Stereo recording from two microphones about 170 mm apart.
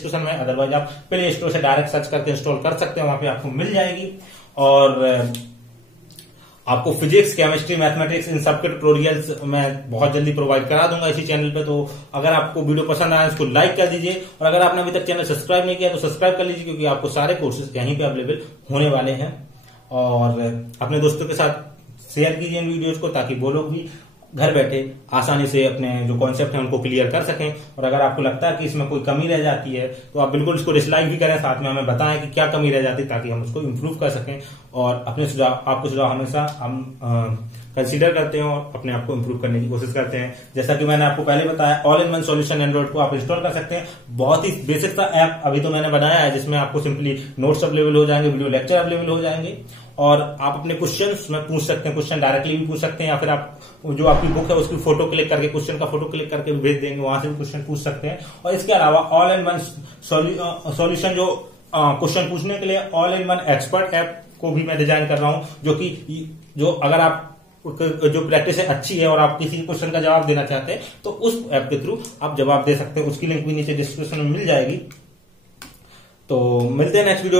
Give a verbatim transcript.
Description में, otherwise आप play store से डायरेक्ट सर्च करके इंस्टॉल कर सकते हैं, वहां पे आपको मिल जाएगी। और आपको फिजिक्स, केमिस्ट्री, मैथमेटिक्स इन सब के ट्यूटोरियल्स मैं बहुत जल्दी प्रोवाइड करा दूंगा इसी चैनल पे। तो अगर आपको वीडियो पसंद आया इसको लाइक कर दीजिए, और अगर आपने अभी तक चैनल सब्सक्राइब नहीं किया तो सब्सक्राइब कर लीजिए, क्योंकि आपको सारे कोर्सेज यहीं पे अवेलेबल होने वाले हैं। और अपने दोस्तों के साथ शेयर कीजिए इन वीडियोज को, ताकि वो लोग भी घर बैठे आसानी से अपने जो कॉन्सेप्ट है उनको क्लियर कर सकें। और अगर आपको लगता है कि इसमें कोई कमी रह जाती है तो आप बिल्कुल इसको डिसलाइक भी करें, साथ में हमें बताएं कि क्या कमी रह जाती है, ताकि हम उसको इम्प्रूव कर सकें। और अपने सुझाव, आपको सुझाव हमेशा हम कंसीडर करते हैं और अपने आप को इम्प्रूव करने की कोशिश करते हैं। जैसा कि मैंने आपको पहले बताया, all in one solution Android को आप इंस्टॉल कर सकते हैं। बहुत ही बेसिक सा ऐप अभी तो मैंने बनाया है, जिसमें आपको सिंपली नोट्स अवेलेबल हो जाएंगे, वीडियो लेक्चर अवेलेबल हो जाएंगे, और आप अपने क्वेश्चन उसमें पूछ सकते हैं। क्वेश्चन डायरेक्टली भी पूछ सकते हैं, या फिर आप जो आपकी बुक है उसकी फोटो क्लिक करके, क्वेश्चन का फोटो क्लिक करके भेज देंगे, वहां से भी क्वेश्चन पूछ सकते हैं। और इसके अलावा ऑल इन वन सॉल्यूशन जो क्वेश्चन पूछने के लिए all in one expert app को भी मैं डिजाइन कर रहा हूं, जो कि जो अगर आप जो प्रैक्टिस है अच्छी है और आप किसी क्वेश्चन का जवाब देना चाहते हैं तो उस ऐप के थ्रू आप जवाब दे सकते हैं। उसकी लिंक भी नीचे डिस्क्रिप्शन में मिल जाएगी। तो मिलते हैं नेक्स्ट वीडियो।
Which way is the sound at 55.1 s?
35° left (ahead or behind).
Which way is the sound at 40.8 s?
35° left (ahead or behind).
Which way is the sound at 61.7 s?
30° left (ahead or behind).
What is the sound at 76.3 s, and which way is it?
Speech, 40° left (ahead or behind).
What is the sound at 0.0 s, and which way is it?
Speech, 35° left (ahead or behind).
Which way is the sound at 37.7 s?
45° left (ahead or behind).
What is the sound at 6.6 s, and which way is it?
Speech, 40° left (ahead or behind).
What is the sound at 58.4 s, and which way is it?
A man's voice, 30° left (ahead or behind).